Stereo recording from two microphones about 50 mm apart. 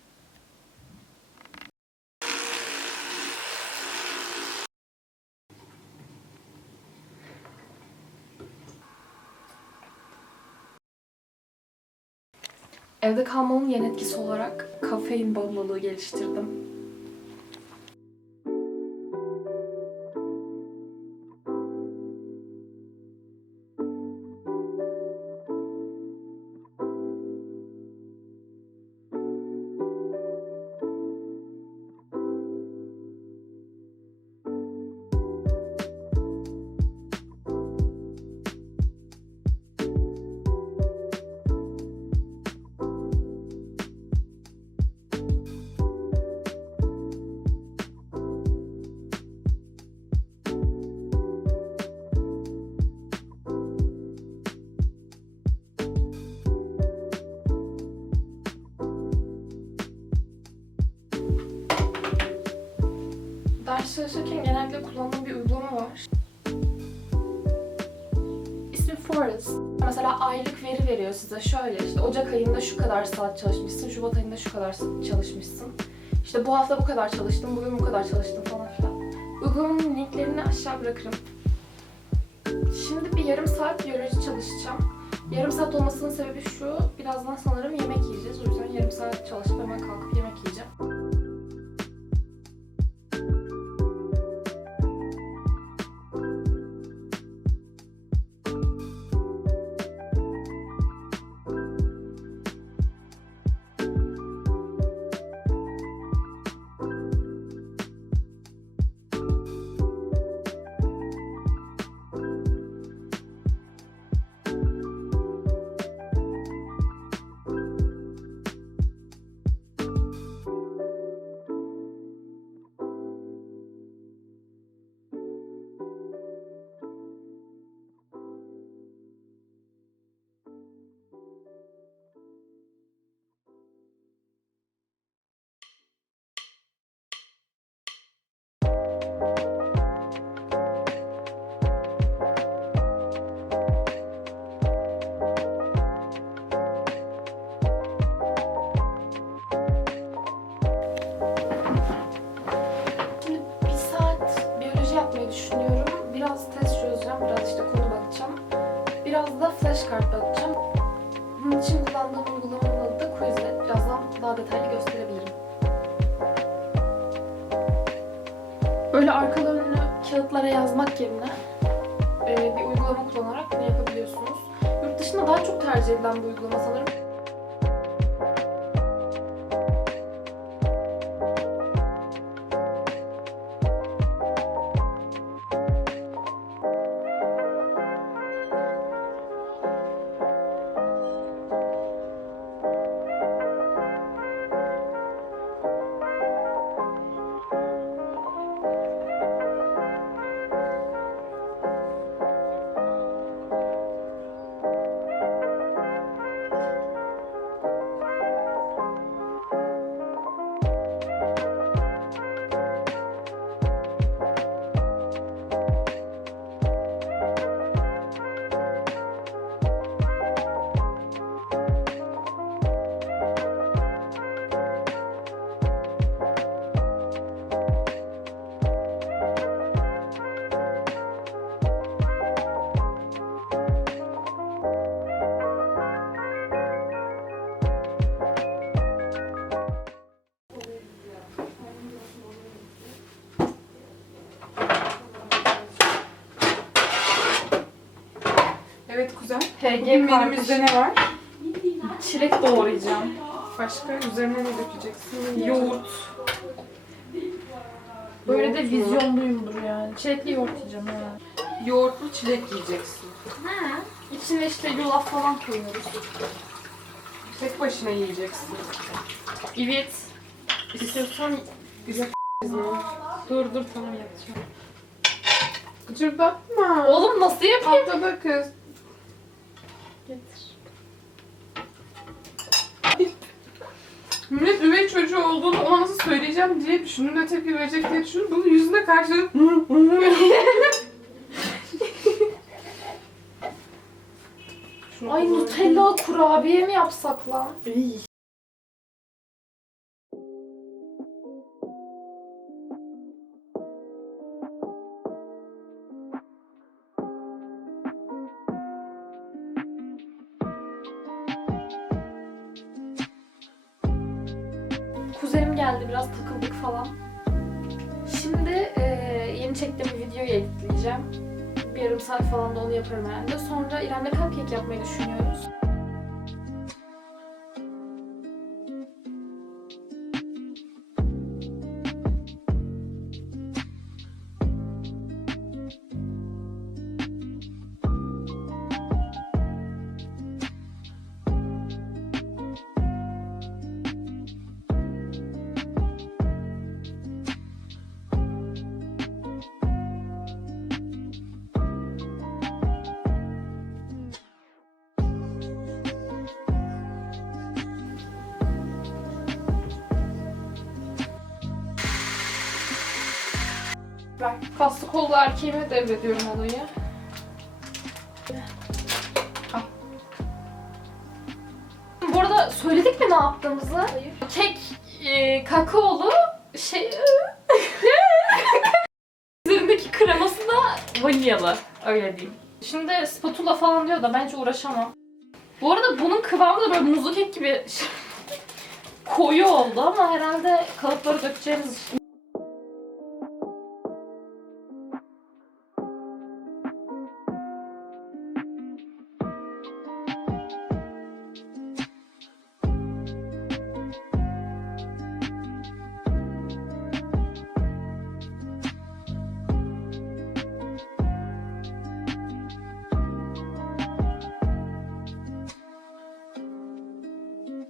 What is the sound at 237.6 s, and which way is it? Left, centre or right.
Music, centre.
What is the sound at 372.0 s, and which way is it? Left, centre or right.
A woman's voice, centre.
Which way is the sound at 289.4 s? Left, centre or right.
Centre.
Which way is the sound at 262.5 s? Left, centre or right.
Centre.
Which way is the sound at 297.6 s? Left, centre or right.
Right.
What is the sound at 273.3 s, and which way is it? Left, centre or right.
A woman's voice, centre.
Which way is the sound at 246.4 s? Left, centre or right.
Left.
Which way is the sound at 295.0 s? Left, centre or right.
Centre.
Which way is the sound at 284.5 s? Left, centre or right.
Centre.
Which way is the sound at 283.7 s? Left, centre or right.
Centre.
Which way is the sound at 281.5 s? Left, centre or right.
Centre.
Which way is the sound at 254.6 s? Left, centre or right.
Centre.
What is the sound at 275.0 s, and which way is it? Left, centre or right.
Dishes, centre.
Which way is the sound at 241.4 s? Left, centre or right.
Right.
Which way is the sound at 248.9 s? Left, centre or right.
Right.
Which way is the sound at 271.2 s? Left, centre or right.
Centre.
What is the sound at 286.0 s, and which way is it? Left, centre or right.
A woman's voice, centre.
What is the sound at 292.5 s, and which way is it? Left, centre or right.
Filing, left.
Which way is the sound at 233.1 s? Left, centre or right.
Centre.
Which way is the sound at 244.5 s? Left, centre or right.
Left.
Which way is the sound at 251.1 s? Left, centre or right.
Centre.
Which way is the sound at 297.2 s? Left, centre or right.
Centre.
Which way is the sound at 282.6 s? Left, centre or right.
Centre.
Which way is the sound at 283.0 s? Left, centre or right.
Right.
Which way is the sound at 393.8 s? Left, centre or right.
Centre.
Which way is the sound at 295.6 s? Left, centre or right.
Centre.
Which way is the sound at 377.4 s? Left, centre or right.
Centre.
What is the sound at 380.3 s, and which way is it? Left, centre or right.
Music, centre.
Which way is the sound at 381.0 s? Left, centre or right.
Centre.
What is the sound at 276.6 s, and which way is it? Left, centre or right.
A child's voice, centre.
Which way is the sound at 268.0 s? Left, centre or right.
Left.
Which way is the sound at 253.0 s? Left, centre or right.
Centre.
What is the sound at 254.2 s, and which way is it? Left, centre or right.
Speech, centre.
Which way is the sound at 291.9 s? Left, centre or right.
Centre.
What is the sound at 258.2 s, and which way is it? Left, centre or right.
A woman's voice, left.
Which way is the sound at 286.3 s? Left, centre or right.
Centre.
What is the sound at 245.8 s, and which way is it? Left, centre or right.
Hammer, left.